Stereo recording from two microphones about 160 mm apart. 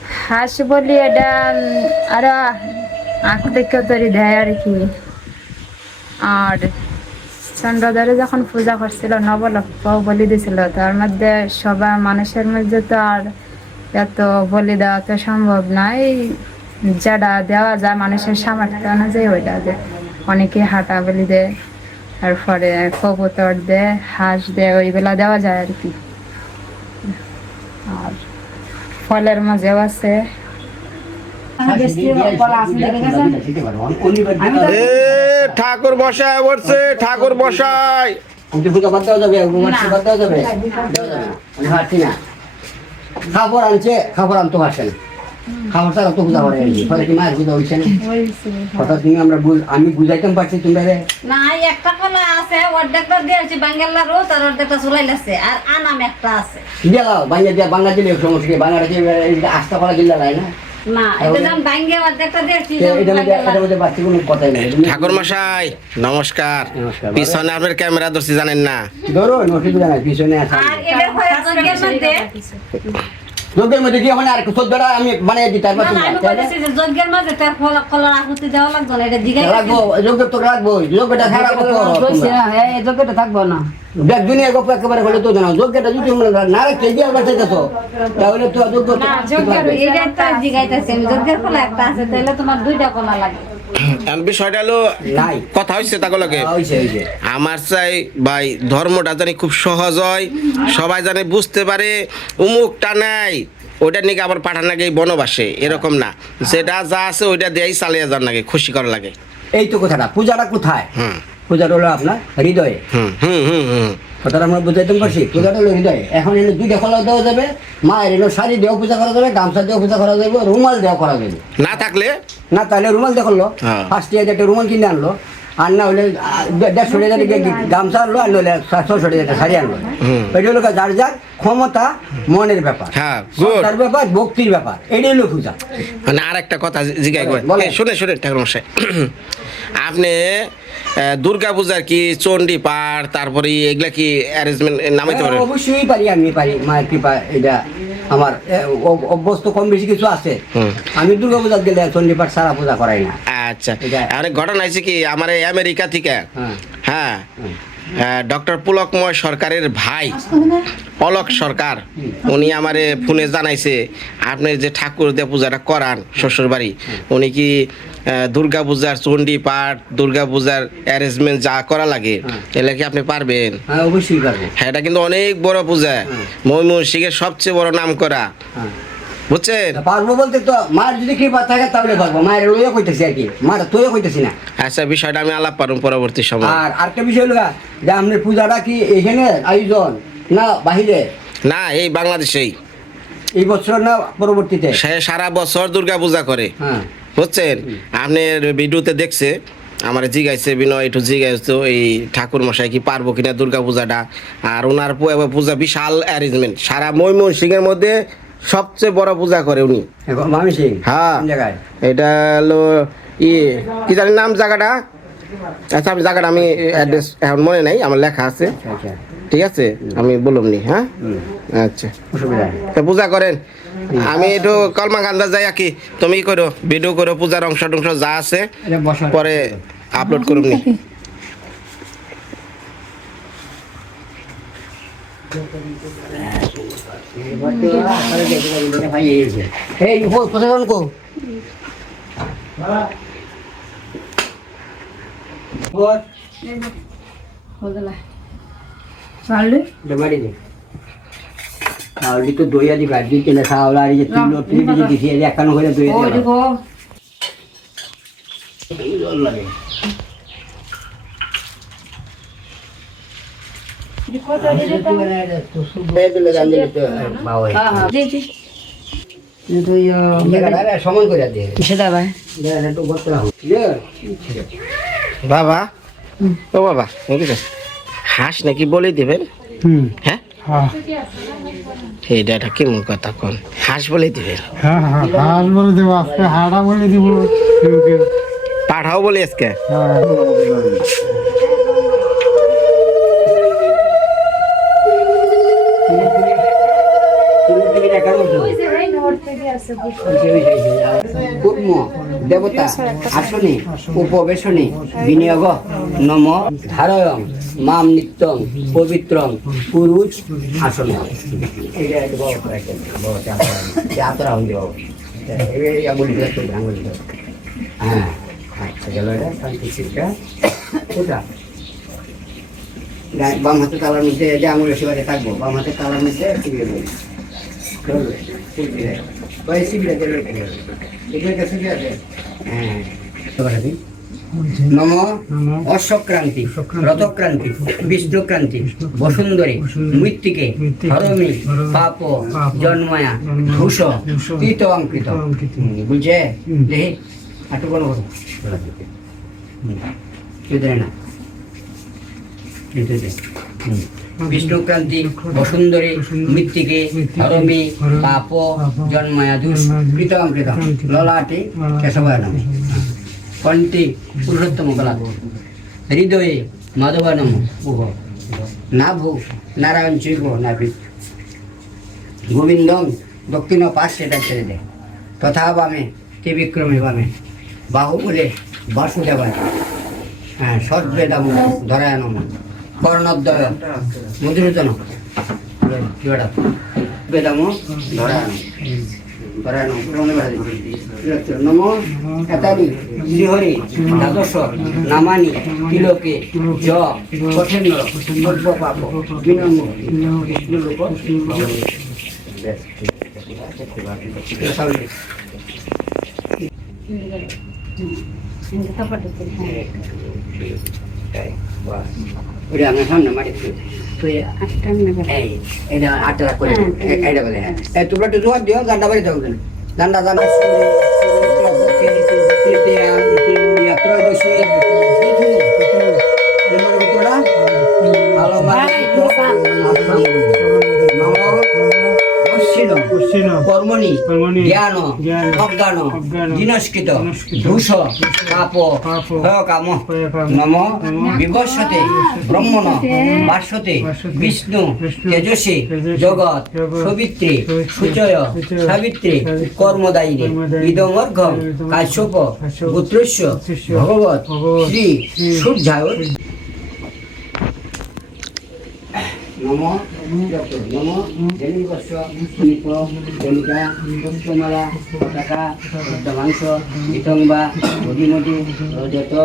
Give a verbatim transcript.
হাসি বলি এটা আর আঁক দেখে তৈরি দেয় আর কি। আর চন্দ্রধরে যখন পূজা করছিল নবলক্ষ বলি দিছিল, তার মধ্যে সবাই মানুষের মধ্যে তো আর এত বলি দেওয়া তো সম্ভব নয়, যেটা দেওয়া যায় মানুষের সামর্থ্য অনুযায়ী ওইটা দেয়। অনেকে হাঁটা বলি দেয়, তারপরে কবুতর দেয়, হাঁস দেয়, ওইগুলা দেওয়া যায় আর কি। আর ফলের মাঝেও আছে ঠাকুর বসায় পড়ছে, ঠাকুর বসায় খাবার আনছে, খাবার আনতে পারছে না, খাবার ছাড়া তো পূজা করে ফলে কি মায়ের পূজা হয়েছে না। কথা তুমি আমরা আমি বুঝাইতাম পারছি তোমরা না। একটা কলা আছে অর্ধেকটা দিয়েছি বাঙ্গালা রোজ আর অর্ধেকটা চুলাই লাগছে, আর আনাম একটা আছে দিলাও বাঙ্গা দিয়া বাঙ্গা দিলে সমস্যা বাঙ্গাটা দিয়ে আস্তা কলা দিলা নাই না না এটা জান বাঙ্গে অর্ধেকটা দিয়েছি। এটা মধ্যে এটা মধ্যে বাচ্চা কোনো কথাই নাই। ঠাকুর মশাই নমস্কার। পিছনে আপনার ক্যামেরা ধরছি জানেন না, ধরো অসুবিধা নাই, পিছনে আছে। আর এটা হয় আজকের মধ্যে যোগের মধ্যে দিয়ে আর চোদ্দটা আমি বানিয়ে দিই। তারপর যোগের মাঝে কলার আকুতি দেওয়া লাগবে না, এটা দিকে রাখবো, যোগ্য তো রাখবো, যোগ্যটা খারাপ যোগ্যটা থাকবো না। দেখ দুনিয়ার গপ একেবারে হলে তো জানো যোগ্যটা যদি না রাখতে দিয়ে বাঁচে যেত তাহলে তো যোগ্য যোগ্যের কলা একটা আছে, তাহলে তোমার দুইটা কলা লাগে। বিষয়টা হলো কথা হয়েছে তাগুলোকে আমার চাই ভাই ধর্মটা জানি খুব সহজ হয়, সবাই জানে বুঝতে পারে, উমুকটা নাই ওইটা নিয়ে আবার পাঠান লাগে বনবাসে এরকম না, যেটা যা আছে ওইটা দিয়েই চালিয়ে যান লাগে, খুশি করা লাগে। এই তো কথাটা। পূজাটা কোথায়? হুম পূজাটা হলো আপনার হৃদয়ে। হুম হুম হুম হুম কথাটা আমরা বুঝাইতে পারছি। পূজাটা হলো হৃদয়ে। এখন এনে দুইটা কলা দেওয়া যাবে, মায়ের এলো শাড়ি দিয়েও পূজা করা যাবে, গামছা দিয়েও পূজা করা যাবে, রুমাল দেওয়া করা যাবে। না থাকলে না তাহলে রুমাল দেখলো ফার্স্ট ইয়ার একটা রুমাল কিনে আনলো, আর না হলে দেড়শো টাকা গামছা আনলো, আর নইলে ছশো টাকা শাড়ি আনলো। এটা হলো যার যার ক্ষমতা, মনের ব্যাপার, তার ব্যাপার, ভক্তির ব্যাপার, এটাই হলো পূজা। মানে আর একটা কথা জিজ্ঞাসা করেন, শুনে শুনে ঠাকুর মশাই, আপনি দুর্গা পূজার কি চণ্ডী পাঠ তারপরে এগুলা কি অ্যারেঞ্জমেন্ট নামাইতে পারেন? অবশ্যই পারি, আমি পারি, মায়ের কৃপা এটা আমার অভ্যস্ত কম বেশি কিছু আছে। আমি দুর্গা পূজা গেলে চণ্ডী পাঠ সারা পূজা করাই না। আচ্ছা আরে ঘটনা হয়েছে কি আমার আমেরিকা থেকে হ্যাঁ ডক্টর পুলকময় সরকারের ভাই পলক সরকার উনি আমারে ফোনে জানাইছে আপনি যে ঠাকুর দিয়ে পূজাটা করান শ্বশুর বাড়ি, উনি কি দুর্গা পূজার চণ্ডী পাঠ দুর্গা পূজার অ্যারেঞ্জমেন্ট যা করা লাগে এগুলা কি আপনি পারবেন? হ্যাঁ অবশ্যই পারবো। হ্যাঁ এটা কিন্তু অনেক বড় পূজা, ময়মনসিংহের সবচেয়ে বড় নাম করা, বুঝছেন? পারবো বলতে তো মার যদি কৃপা থাকে তাহলে পারবো, মায়ের লইয়া কইতেছি আর কি, মার তোইও কইতেছি না। আচ্ছা বিষয়টা আমি আলাপ পারুম পরবর্তী সময়। আর আরেকটা বিষয় হলো যে আপনার পূজাটা কি এখানে আয়োজন না বাহিরে? না এই বাংলাদেশেই। এই বছর না পরবর্তীতে? সে সারা বছর দুর্গা পূজা করে, বুঝছেন? আপনার ভিডিওতে দেখছে আমার জিগাইছে বিনয় একটু জিগাইছো এই ঠাকুর মশাই কি পারবো কিনা দুর্গা পূজাটা। আর ওনার পূজা বিশাল অ্যারেঞ্জমেন্ট, সারা ময়মনসিংহের মধ্যে সবচেয়ে বড় পূজা করে উনি। হ্যাঁ এটা হলো ই কি জানি নাম জায়গাটা, আচ্ছা আমি জায়গাটা আমি অ্যাড্রেস এখন মনে নাই, আমার লেখা আছে, ঠিক আছে আমি বললাম নি। হ্যাঁ আচ্ছা পূজা করেন, আমি একটু কলমা গান্ধা যাই আর কি, তুমি করো ভিডিও করো পূজার অংশ টংশ যা আছে পরে আপলোড করুন নি। এই ચાલે દબાડી દે આવડી તો દોયાની ભાજી કે નસા આવલાડી જે તીનો પીડી દીધી એટલે આકાનો હોય દોયા દે ઓ જો લાગે देखो तो दे देता है तो सुबह दे लगा ले तो बाव है हां हां दे दे ये तो ये ये करा সময় করে দে সেটা ভাই দে একটু বতরা हो ये বাবা ও বাবা ওদিকে হাঁস নাকি বলে দিবেন হুম হ্যাঁ হ্যাঁ এইটা কি মন কথা কোন হাঁস বলে দিবেন হ্যাঁ হ্যাঁ হাঁস বলে দেব আজকে হাড়া বলে দিব পাঠাও বলে আজকে হ্যাঁ কুর্ম দেবতা আসনে উপবেশনে বিনিয়োগ নম ধারয়ং মাম নিত্যং পবিত্রং পুরুষ আসনে হ্যাঁ আচ্ছা গেল এটা বাম হাতে তালার মধ্যে যে আঙুলের সেবারে থাকবো বাম হাতে তালার মধ্যে Vai se vira dele. Ele quer se virar. Eh. Agora vem. Namo Ashokranti, Ratokranti, Vishnukranti, Bosundari, Mrittike, Harami, Papo, Janmaya, Dhusho, Tito Ankito. বুঝছে? দেখি আটু কোন করো। কিদরে না। কিদরে। হুম विष्णुक्रांति बसुंदरी मृत्तिके हरमी पापो जन्मया दुष कृतम कृतम ललाटे केशवाय नमः कंठी पुरुषोत्तम कला हृदये माधवाय नमः उभ नाभो नारायण चिगो नाभि गोविंदम दक्षिण पार्श्वे ছেড়ে দে तथा वामे त्रिविक्रमे वामे बाहुबले वासुदेवाय হ্যাঁ সর্বেদাম ধরায় নমঃ কর্ণদ্বয় মধুরতন জোড়া বেদাম ধরায়ন ধরায়ন প্রণে বাড়ি নমো এতানি শ্রীহরি দ্বাদশ নামানি তিলকে জ কঠেন্দ্র সর্ব পাপ বিনম বিষ্ণু রূপ udah nggak sana mari tuh tuh ya akan nggak eh ini ada aku ini ada boleh eh tuh berarti tuh dia ganda balik tahu kan ganda ganda itu ya ya terus dosi itu itu benar betul lah kalau mari itu mau Oshino, Kormoni, Gyano, Abgano, Dinaskito, Dhusho, Papo, Hoyokamo, Namo, Vibhashate, Brahmana, Vashate, Vishnu, Tejoshi, Jagat, Savitri, Suchaya, Savitri, Kormodayini, Idomorgham, Kashyapa, Putrusya, Bhagavat, Shri, Surjaya, Namo, Namo, Janivasya, Nipo, Janika, Pustamala, Taka, Damansya, Itongba, Bodhimodi, Rojato,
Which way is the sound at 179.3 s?
5° left (ahead or behind).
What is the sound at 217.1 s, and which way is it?
Speech, 10° right (ahead or behind).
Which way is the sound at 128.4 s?
10° left (ahead or behind).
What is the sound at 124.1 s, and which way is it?
Speech, 25° left (ahead or behind).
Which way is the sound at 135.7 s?
Centre (ahead or behind).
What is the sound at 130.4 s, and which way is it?
Speech, 5° left (ahead or behind).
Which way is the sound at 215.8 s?
30° right (ahead or behind).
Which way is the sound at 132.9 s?
Centre (ahead or behind).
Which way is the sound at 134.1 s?
30° left (ahead or behind).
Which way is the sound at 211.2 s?
5° right (ahead or behind).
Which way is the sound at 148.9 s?
5° left (ahead or behind).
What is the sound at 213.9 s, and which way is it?
Speech, 10° right (ahead or behind).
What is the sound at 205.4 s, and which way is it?
Speech, 10° right (ahead or behind).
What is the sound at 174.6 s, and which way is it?
A man's voice, 5° left (ahead or behind).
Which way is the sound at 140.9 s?
Centre (ahead or behind).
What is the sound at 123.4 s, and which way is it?
Speech, centre (ahead or behind).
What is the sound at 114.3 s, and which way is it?
A man's voice, 15° left (ahead or behind).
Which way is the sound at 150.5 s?
5° left (ahead or behind).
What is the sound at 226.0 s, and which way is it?
A man's voice, 5° right (ahead or behind).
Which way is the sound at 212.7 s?
25° right (ahead or behind).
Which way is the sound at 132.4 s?
25° left (ahead or behind).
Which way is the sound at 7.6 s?
10° left (ahead or behind).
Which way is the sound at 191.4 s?
Centre (ahead or behind).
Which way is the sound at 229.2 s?
5° left (ahead or behind).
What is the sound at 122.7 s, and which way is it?
Speech, 25° left (ahead or behind).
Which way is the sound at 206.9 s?
10° right (ahead or behind).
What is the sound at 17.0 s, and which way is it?
A woman's voice, 5° left (ahead or behind).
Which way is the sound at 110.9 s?
5° left (ahead or behind).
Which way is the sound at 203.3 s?
10° right (ahead or behind).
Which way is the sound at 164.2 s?
5° left (ahead or behind).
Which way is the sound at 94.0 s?
20° right (ahead or behind).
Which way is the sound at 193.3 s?
Centre (ahead or behind).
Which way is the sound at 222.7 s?
5° right (ahead or behind).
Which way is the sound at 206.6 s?
25° right (ahead or behind).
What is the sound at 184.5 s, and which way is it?
A man's voice, 5° left (ahead or behind).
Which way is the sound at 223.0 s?
20° right (ahead or behind).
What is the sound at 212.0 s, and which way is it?
Speech, 10° right (ahead or behind).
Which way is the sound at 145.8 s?
20° left (ahead or behind).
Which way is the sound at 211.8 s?
25° right (ahead or behind).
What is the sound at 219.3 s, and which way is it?
Speech, 30° right (ahead or behind).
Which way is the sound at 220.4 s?
30° right (ahead or behind).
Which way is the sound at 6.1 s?
Centre (ahead or behind).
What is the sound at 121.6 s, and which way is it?
Speech, centre (ahead or behind).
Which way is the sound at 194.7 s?
Centre (ahead or behind).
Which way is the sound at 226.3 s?
10° left (ahead or behind).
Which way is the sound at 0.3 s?
Centre (ahead or behind).